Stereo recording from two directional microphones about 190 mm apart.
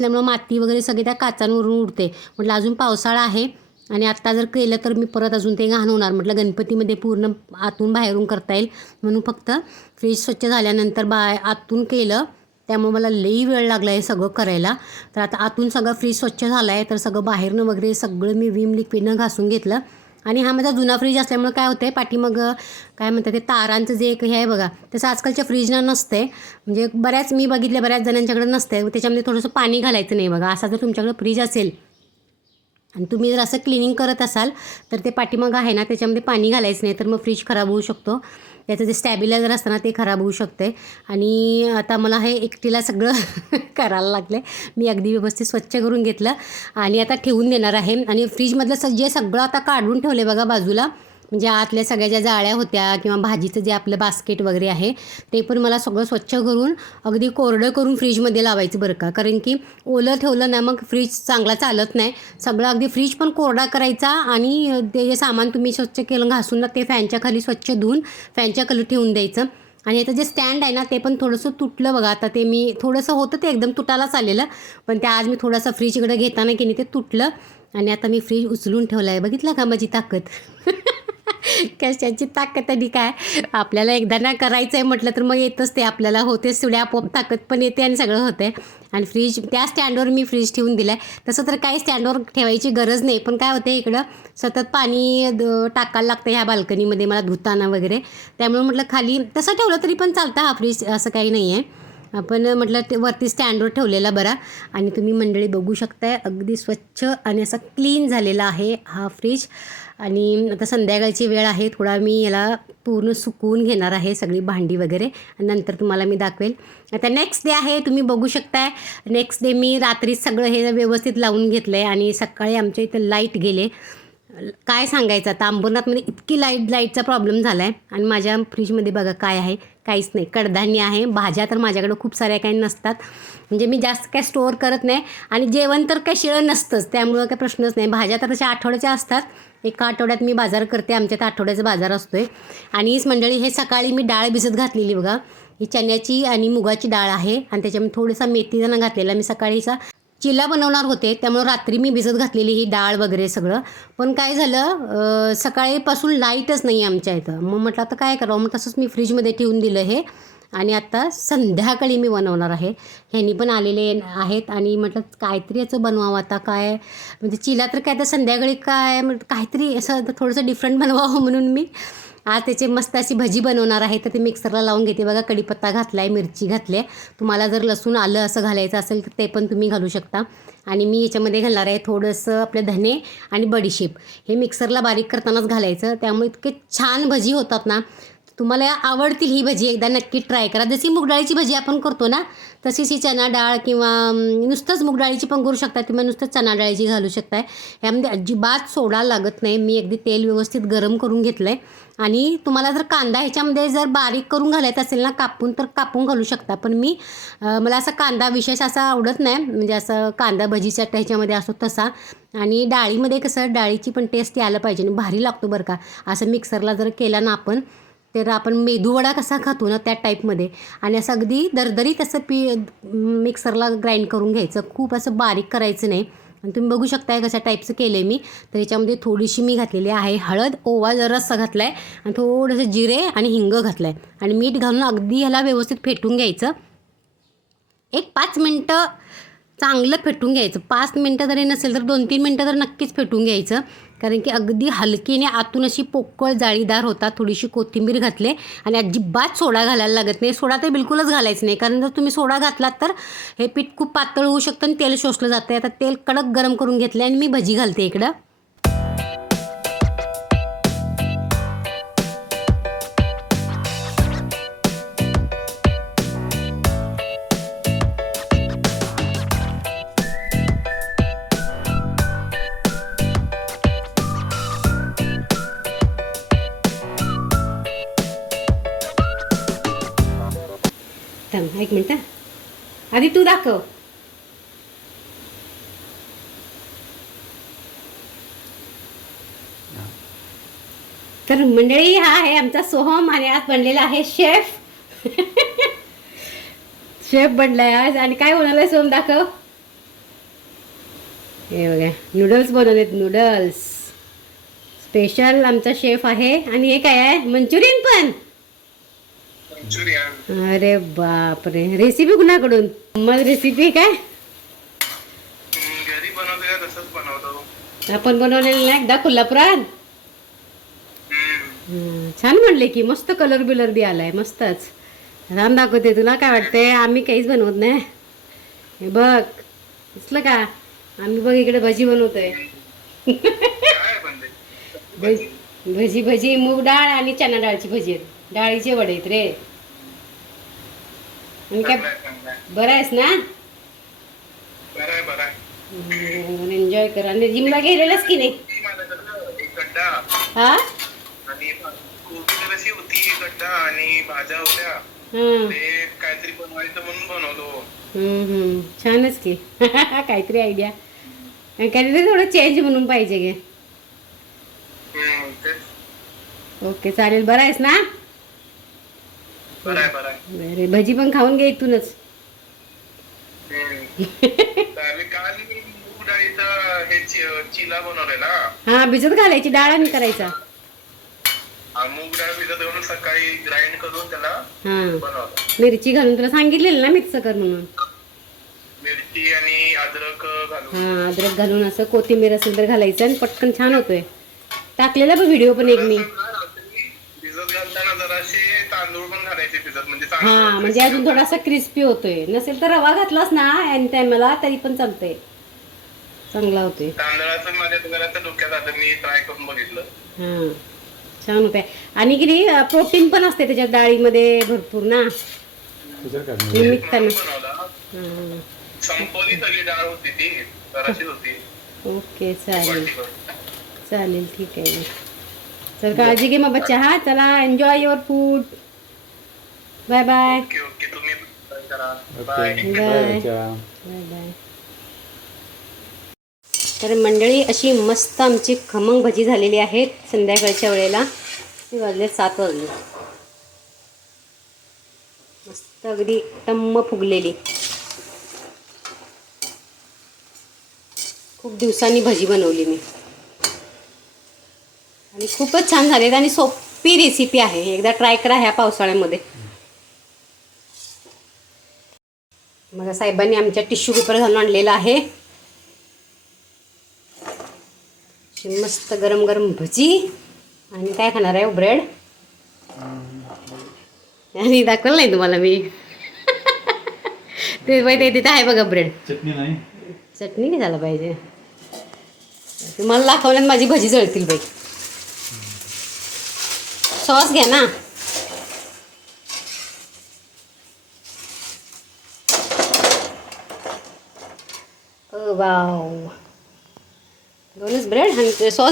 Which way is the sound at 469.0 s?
Centre (ahead or behind).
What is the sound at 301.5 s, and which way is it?
A woman's voice, 60° right (ahead or behind).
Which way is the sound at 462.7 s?
Centre (ahead or behind).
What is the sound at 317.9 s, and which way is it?
Speech, 50° right (ahead or behind).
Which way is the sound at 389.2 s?
15° right (ahead or behind).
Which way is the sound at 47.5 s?
10° right (ahead or behind).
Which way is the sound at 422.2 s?
60° right (ahead or behind).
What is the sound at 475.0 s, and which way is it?
Speech, 5° right (ahead or behind).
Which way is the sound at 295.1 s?
50° right (ahead or behind).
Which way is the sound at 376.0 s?
20° right (ahead or behind).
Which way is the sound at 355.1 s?
45° right (ahead or behind).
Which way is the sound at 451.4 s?
Centre (ahead or behind).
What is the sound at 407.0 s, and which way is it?
A man's voice, 10° right (ahead or behind).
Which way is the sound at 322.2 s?
60° right (ahead or behind).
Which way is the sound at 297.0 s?
60° right (ahead or behind).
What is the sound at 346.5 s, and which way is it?
A woman's voice, 45° right (ahead or behind).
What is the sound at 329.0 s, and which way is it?
A woman's voice, 65° right (ahead or behind).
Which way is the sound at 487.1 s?
Centre (ahead or behind).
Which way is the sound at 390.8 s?
55° right (ahead or behind).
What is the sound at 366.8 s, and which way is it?
A woman's voice, 65° right (ahead or behind).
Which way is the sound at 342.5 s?
50° right (ahead or behind).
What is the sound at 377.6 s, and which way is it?
A man's voice, 15° right (ahead or behind).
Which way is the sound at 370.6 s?
65° right (ahead or behind).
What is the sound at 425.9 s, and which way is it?
A woman's voice, 65° right (ahead or behind).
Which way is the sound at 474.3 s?
Centre (ahead or behind).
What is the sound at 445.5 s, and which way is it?
Speech, 5° right (ahead or behind).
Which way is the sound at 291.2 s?
55° right (ahead or behind).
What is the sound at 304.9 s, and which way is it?
A woman's voice, 60° right (ahead or behind).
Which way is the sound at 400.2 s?
55° right (ahead or behind).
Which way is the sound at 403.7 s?
50° right (ahead or behind).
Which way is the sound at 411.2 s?
55° right (ahead or behind).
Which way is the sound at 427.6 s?
60° right (ahead or behind).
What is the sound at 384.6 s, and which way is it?
Speech, 60° right (ahead or behind).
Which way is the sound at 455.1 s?
Centre (ahead or behind).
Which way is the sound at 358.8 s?
60° right (ahead or behind).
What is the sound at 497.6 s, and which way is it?
Speech, 5° left (ahead or behind).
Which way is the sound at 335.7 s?
50° right (ahead or behind).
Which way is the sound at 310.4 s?
60° right (ahead or behind).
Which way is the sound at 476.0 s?
5° right (ahead or behind).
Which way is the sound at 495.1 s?
Centre (ahead or behind).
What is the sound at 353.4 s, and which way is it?
Speech, centre (ahead or behind).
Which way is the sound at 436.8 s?
5° right (ahead or behind).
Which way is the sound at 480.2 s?
5° right (ahead or behind).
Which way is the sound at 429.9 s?
60° right (ahead or behind).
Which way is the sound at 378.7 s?
60° right (ahead or behind).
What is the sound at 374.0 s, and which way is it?
Speech, 55° right (ahead or behind).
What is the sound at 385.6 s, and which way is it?
Dishes, 60° right (ahead or behind).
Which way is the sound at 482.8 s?
5° right (ahead or behind).